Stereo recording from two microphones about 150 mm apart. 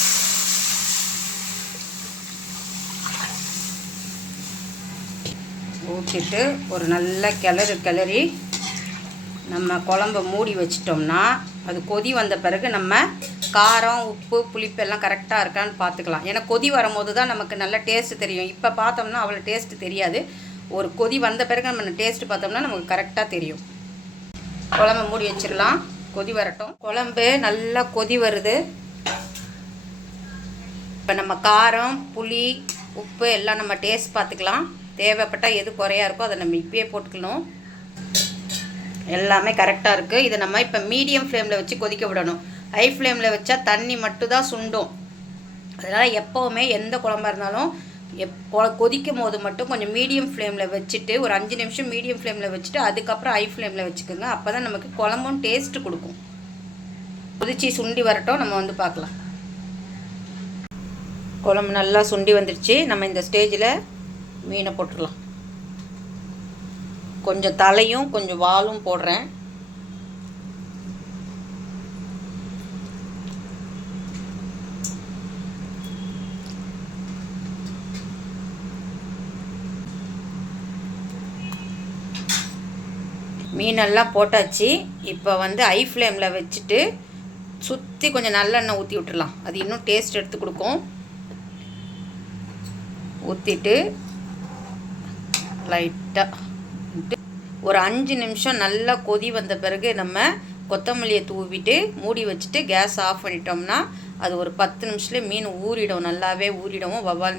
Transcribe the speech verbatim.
ஊற்றிட்டு ஒரு நல்ல கிளறு கிளறி நம்ம குழம்ப மூடி வச்சிட்டோம்னா அது கொதி வந்த பிறகு நம்ம காரம் உப்பு புளிப்பு எல்லாம் கரெக்டாக இருக்கான்னு பார்த்துக்கலாம். ஏன்னா கொதி வரும்போது தான் நமக்கு நல்ல டேஸ்ட்டு தெரியும். இப்போ பார்த்தோம்னா அவ்வளோ டேஸ்ட்டு தெரியாது. ஒரு கொதி வந்த பிறகு நம்ம டேஸ்ட்டு பார்த்தோம்னா நமக்கு கரெக்டாக தெரியும். குழம்பு மூடி வச்சிடலாம், கொதி வரட்டும். குழம்பு நல்லா கொதி வருது. இப்போ நம்ம காரம் புளி உப்பு எல்லாம் நம்ம டேஸ்ட் பார்த்துக்கலாம். தேவைப்பட்டால் எது குறையா இருக்கோ அதை நம்ம இப்பயே போட்டுக்கணும். எல்லாமே கரெக்டாக இருக்குது. இதை நம்ம இப்போ மீடியம் ஃப்ளேமில் வச்சு கொதிக்க விடணும். ஹை ஃப்ளேமில் வச்சா தண்ணி மட்டும் தான் சுண்டும். அதனால் எப்போவுமே எந்த குழம்பா இருந்தாலும் எப் கொதிக்கும் போது மட்டும் கொஞ்சம் மீடியம் ஃப்ளேமில் வச்சுட்டு ஒரு அஞ்சு நிமிஷம் மீடியம் ஃப்ளேமில் வச்சுட்டு அதுக்கப்புறம் ஹை ஃப்ளேமில் வச்சுக்கோங்க. அப்போ தான் நமக்கு குழம்பும் டேஸ்ட்டு கொடுக்கும். கொதிச்சு சுண்டி வரட்டும், நம்ம வந்து பார்க்கலாம். குழம்பு நல்லா சுண்டி வந்துடுச்சு. நம்ம இந்த ஸ்டேஜில் மீனை போட்டுடலாம். கொஞ்சம் தலையும் கொஞ்சம் வாலும் போடுறேன். மீனெல்லாம் போட்டாச்சு. இப்போ வந்து ஹை ஃப்ளேமில் வச்சுட்டு சுற்றி கொஞ்சம் நல்லெண்ணெய் ஊற்றி விட்டுடலாம். அது இன்னும் டேஸ்ட் எடுத்து கொடுக்கும். ஊற்றிட்டு லைட்டாக ஒரு அஞ்சு நிமிஷம் நல்லா கொதி வந்த பிறகு நம்ம கொத்தமல்லியை தூவிட்டு மூடி வச்சுட்டு கேஸ் ஆஃப் பண்ணிட்டோம்னா அது ஒரு பத்து நிமிஷத்துலேயே மீன் ஊறிடும். நல்லாவே ஊறிடும். வவ்வால்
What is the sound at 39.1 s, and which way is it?
A woman's voice, 10° right (ahead or behind).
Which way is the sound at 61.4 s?
20° right (ahead or behind).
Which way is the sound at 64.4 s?
20° right (ahead or behind).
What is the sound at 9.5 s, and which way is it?
Speech, centre (ahead or behind).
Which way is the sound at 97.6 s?
5° right (ahead or behind).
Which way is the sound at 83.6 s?
5° right (ahead or behind).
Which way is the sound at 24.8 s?
Centre (ahead or behind).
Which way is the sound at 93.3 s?
Centre (ahead or behind).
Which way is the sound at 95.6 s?
Centre (ahead or behind).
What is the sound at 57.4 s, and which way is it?
A woman's voice, centre (ahead or behind).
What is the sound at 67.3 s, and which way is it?
A woman's voice, 25° right (ahead or behind).